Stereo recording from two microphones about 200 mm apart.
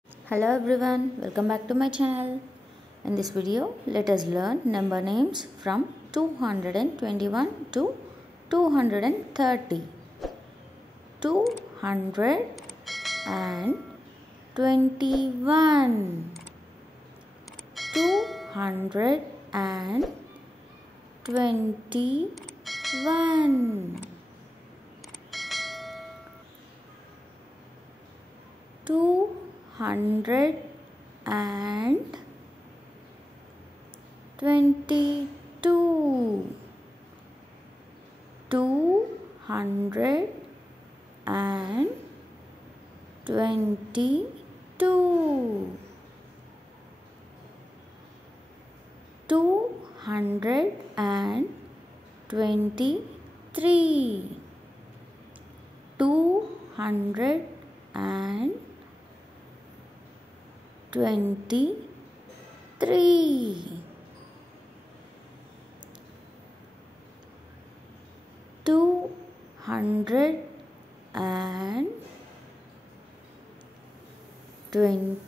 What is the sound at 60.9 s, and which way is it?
A child's voice, 25° right (ahead or behind).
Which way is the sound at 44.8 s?
5° right (ahead or behind).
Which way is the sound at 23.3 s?
20° right (ahead or behind).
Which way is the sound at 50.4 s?
20° right (ahead or behind).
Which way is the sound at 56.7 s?
5° right (ahead or behind).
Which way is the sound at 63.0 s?
25° right (ahead or behind).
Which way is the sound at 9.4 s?
20° right (ahead or behind).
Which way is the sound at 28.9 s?
5° right (ahead or behind).